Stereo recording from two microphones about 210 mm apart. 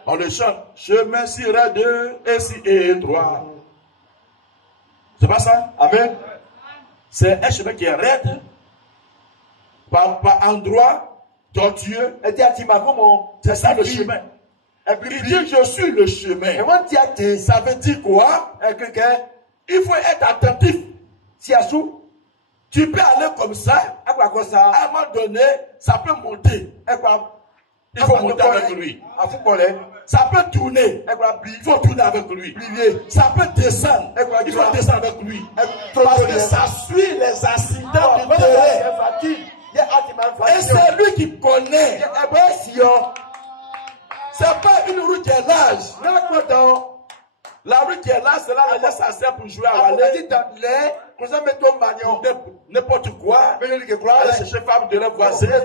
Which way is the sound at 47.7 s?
45° left (ahead or behind).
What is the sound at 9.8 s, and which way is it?
A man's voice, 45° left (ahead or behind).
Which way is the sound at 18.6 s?
50° left (ahead or behind).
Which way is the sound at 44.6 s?
45° left (ahead or behind).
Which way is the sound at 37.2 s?
40° left (ahead or behind).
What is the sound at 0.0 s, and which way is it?
A man's voice, 45° left (ahead or behind).